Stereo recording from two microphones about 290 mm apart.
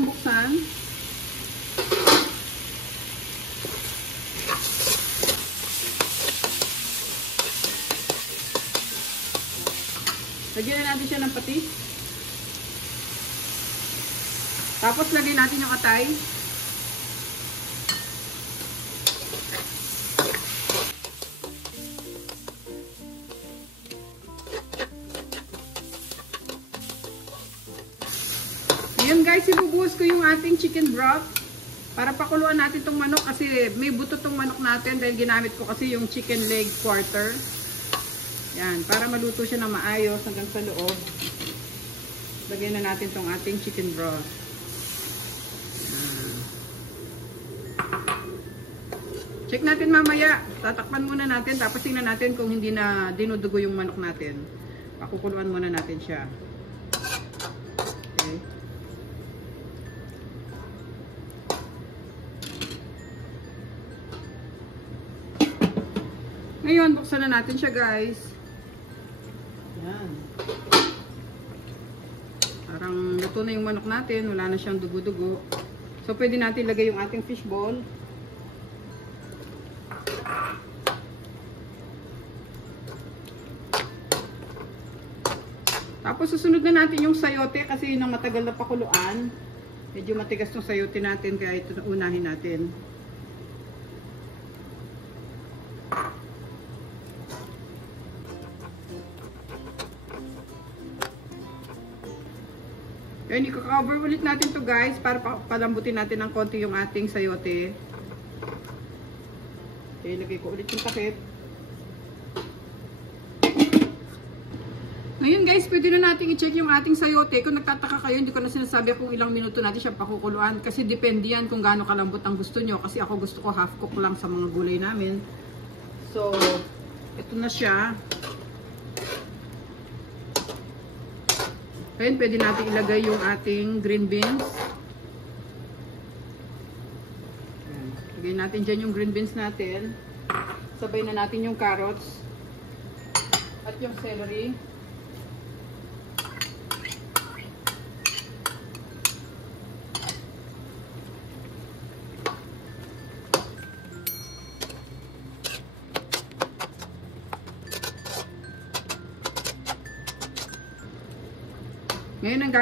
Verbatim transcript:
Hút sáng. Lagyan na natin siya ng patis. Tapos lagyan natin yung atay. Ayan guys, ibubuhos ko yung ating chicken broth para pakuluan natin itong manok kasi may buto itong manok natin dahil ginamit ko kasi yung chicken leg quarter. Yan, para maluto siya ng maayos hanggang sa loob. Lagyan na natin itong ating chicken broth. Yan. Check natin mamaya. Tatakpan muna natin tapos tingnan natin kung hindi na dinudugo yung manok natin. Pakukuluan muna natin siya. Okay. Ngayon, buksan na natin siya guys. Yan. Parang luto na yung manok natin. Wala na siyang dugo-dugo. So, pwede natin lagay yung ating fishball. Tapos, susunod na natin yung sayote kasi yun ang matagal na pakuluan. Medyo matigas yung sayote natin kaya ito na unahin natin. Ayan, i-cover ulit natin to guys para palambutin natin ng konti yung ating sayote. Okay, lagay ko ulit yung takip. Ngayon guys, pwede na natin i-check yung ating sayote. Kung nagtataka kayo, hindi ko na sinasabi kung ilang minuto natin siya pakukuluan. Kasi depende yan kung gaano kalambot ang gusto nyo. Kasi ako gusto ko half cook lang sa mga gulay namin. So, ito na siya. Ngayon, pwede natin ilagay yung ating green beans. Lagay natin dyan yung green beans natin. Sabay na natin yung carrots. At yung celery. Ngayon ang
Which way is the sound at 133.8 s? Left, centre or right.
Centre.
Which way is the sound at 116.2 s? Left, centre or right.
Right.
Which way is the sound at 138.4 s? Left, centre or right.
Centre.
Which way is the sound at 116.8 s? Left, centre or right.
Right.